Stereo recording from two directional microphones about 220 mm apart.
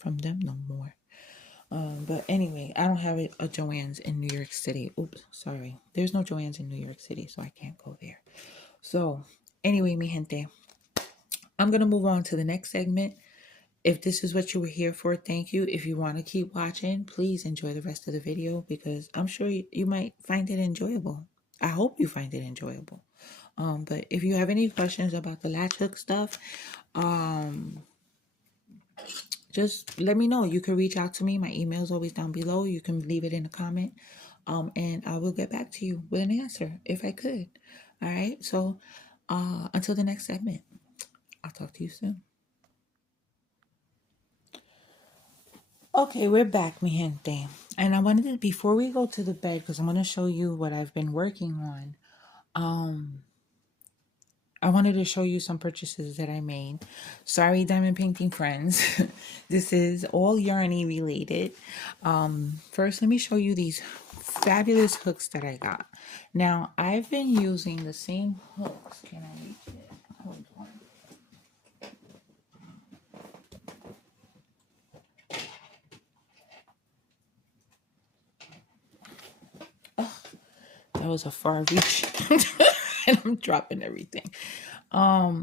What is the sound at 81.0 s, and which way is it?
Speech, 30° left (ahead or behind).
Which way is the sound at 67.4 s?
50° left (ahead or behind).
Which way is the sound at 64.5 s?
40° left (ahead or behind).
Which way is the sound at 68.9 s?
10° left (ahead or behind).